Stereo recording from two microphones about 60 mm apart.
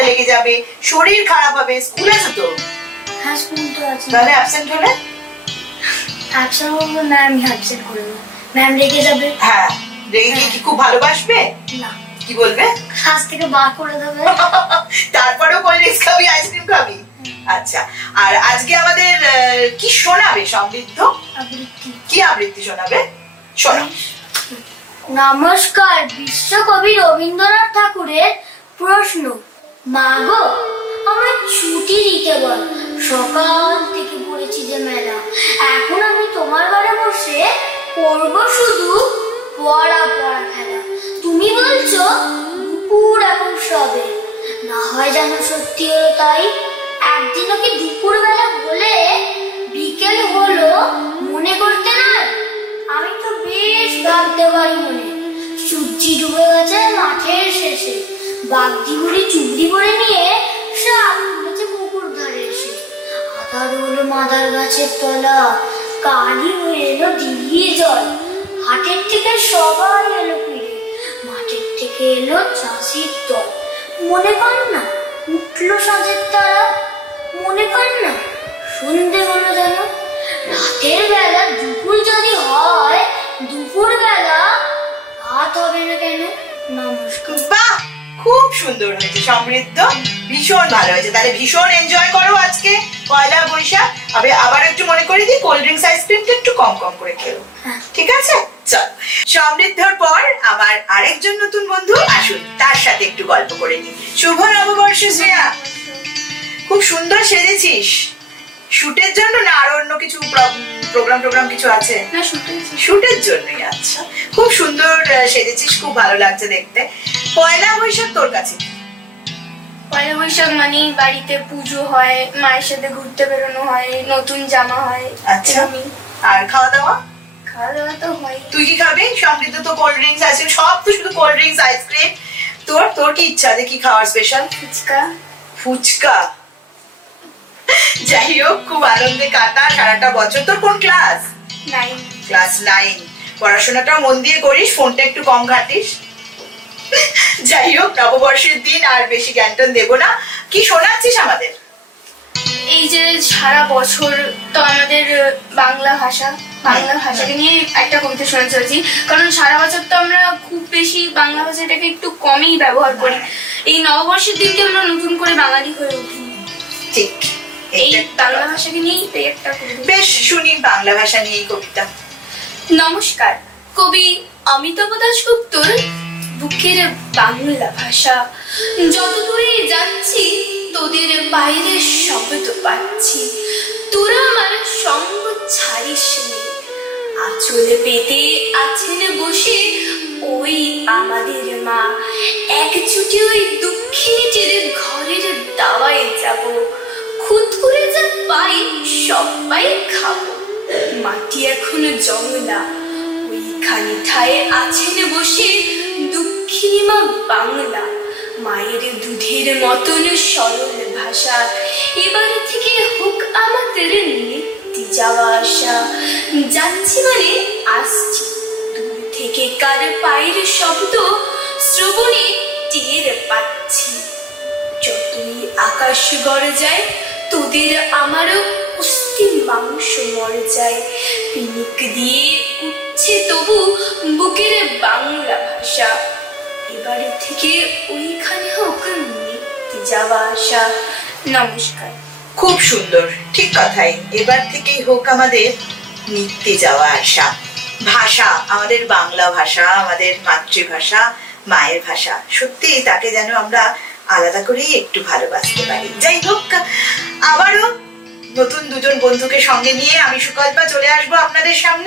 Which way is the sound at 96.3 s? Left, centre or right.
Centre.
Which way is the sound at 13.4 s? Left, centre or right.
Centre.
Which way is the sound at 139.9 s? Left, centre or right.
Centre.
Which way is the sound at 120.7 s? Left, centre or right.
Left.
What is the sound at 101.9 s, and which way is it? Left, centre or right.
Speech, centre.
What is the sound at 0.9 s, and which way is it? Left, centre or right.
A woman's voice, left.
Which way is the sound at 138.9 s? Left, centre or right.
Centre.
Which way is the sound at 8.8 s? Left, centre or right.
Centre.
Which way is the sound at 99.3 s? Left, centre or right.
Centre.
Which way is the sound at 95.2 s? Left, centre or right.
Left.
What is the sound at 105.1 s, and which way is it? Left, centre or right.
Speech, centre.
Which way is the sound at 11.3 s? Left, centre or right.
Centre.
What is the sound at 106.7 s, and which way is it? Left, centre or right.
Speech, centre.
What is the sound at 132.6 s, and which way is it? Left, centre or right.
Music, centre.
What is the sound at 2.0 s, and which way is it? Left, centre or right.
A woman's voice, centre.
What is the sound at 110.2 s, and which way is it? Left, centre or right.
Speech, centre.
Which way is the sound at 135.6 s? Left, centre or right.
Left.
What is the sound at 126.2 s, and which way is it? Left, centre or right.
Music, centre.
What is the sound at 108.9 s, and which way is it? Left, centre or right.
A woman's voice, centre.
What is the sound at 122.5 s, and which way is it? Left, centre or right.
A woman's voice, centre.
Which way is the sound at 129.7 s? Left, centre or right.
Centre.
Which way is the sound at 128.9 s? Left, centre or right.
Centre.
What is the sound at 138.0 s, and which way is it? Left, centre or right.
A woman's voice, centre.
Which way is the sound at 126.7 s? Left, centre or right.
Centre.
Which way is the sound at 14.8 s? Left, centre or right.
Centre.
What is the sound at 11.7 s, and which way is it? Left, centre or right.
Music, centre.